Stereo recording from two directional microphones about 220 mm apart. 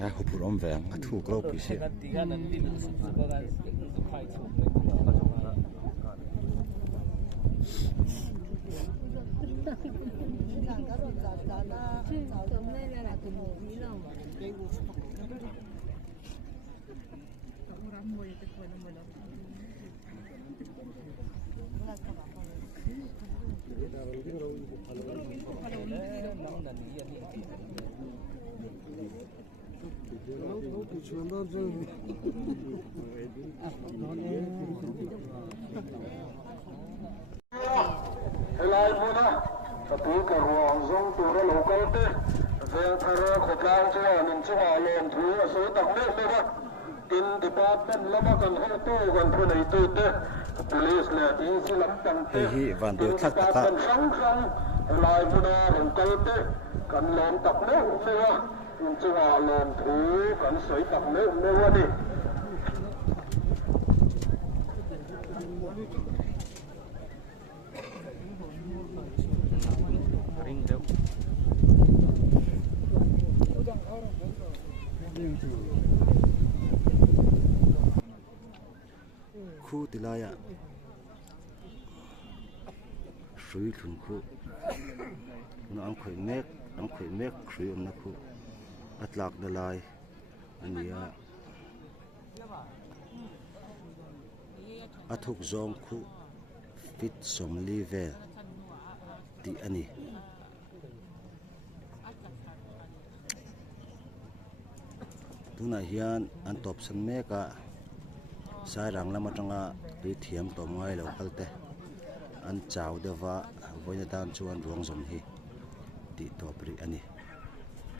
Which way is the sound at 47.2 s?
50° left (ahead or behind).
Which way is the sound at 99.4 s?
Centre (ahead or behind).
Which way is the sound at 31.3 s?
30° left (ahead or behind).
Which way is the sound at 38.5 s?
50° left (ahead or behind).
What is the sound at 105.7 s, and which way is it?
Speech, centre (ahead or behind).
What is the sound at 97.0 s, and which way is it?
Speech, 5° right (ahead or behind).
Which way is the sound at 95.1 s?
Centre (ahead or behind).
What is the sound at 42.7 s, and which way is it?
Speech, 50° left (ahead or behind).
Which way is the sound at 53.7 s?
50° left (ahead or behind).